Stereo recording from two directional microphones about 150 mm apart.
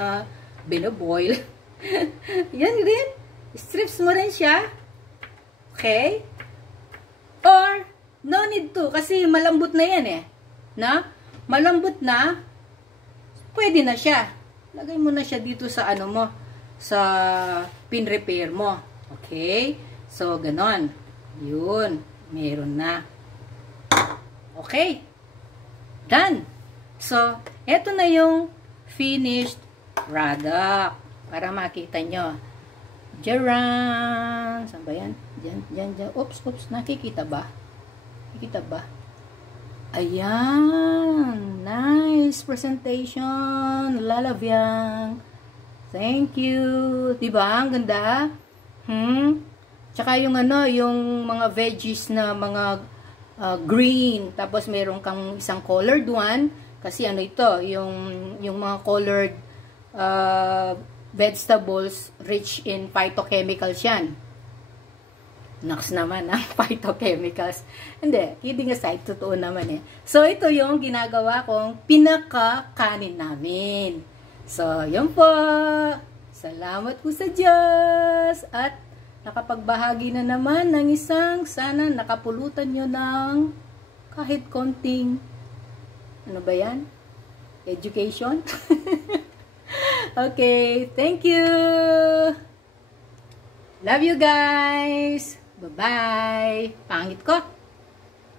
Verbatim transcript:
binoboil. Yan rin. Strips mo rin siya. Okay? Or, no need to. Kasi malambot na yan eh. Na? Malambot na. Pwede na siya. Lagay mo na siya dito sa ano mo. Sa pin repair mo. Okay? So, ganon. Yun. Meron na. Okay. Done. So, eto na yung finished product. Para makita nyo. Jaran! Saan ba yan? Diyan, diyan, diyan. Oops, oops. Nakikita ba? Nakikita ba? Ayan! Nice presentation! Lalabyang! Thank you! Diba? Ang ganda? Hmm? Tsaka yung ano, yung mga veggies na mga uh, green. Tapos meron kang isang colored one. Kasi ano ito, yung, yung mga colored uh, vegetables rich in phytochemicals yan. Naks naman ang phytochemicals. Hindi, kidding aside, totoo naman eh. So, ito yung ginagawa kong pinaka-kanin namin. So, yun po. Salamat po sa Diyos. At nakapagbahagi na naman ng isang, sana nakapulutan nyo ng kahit konting, ano ba yan? Education? Okay, thank you. Love you guys. Bye-bye. Pangit ko.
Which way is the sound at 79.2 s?
20° left (ahead or behind).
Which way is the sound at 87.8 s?
20° left (ahead or behind).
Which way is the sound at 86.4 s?
20° left (ahead or behind).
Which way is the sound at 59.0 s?
15° left (ahead or behind).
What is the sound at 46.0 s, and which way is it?
A woman's voice, 20° left (ahead or behind).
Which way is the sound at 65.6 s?
10° left (ahead or behind).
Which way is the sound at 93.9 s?
Centre (ahead or behind).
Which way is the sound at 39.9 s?
20° left (ahead or behind).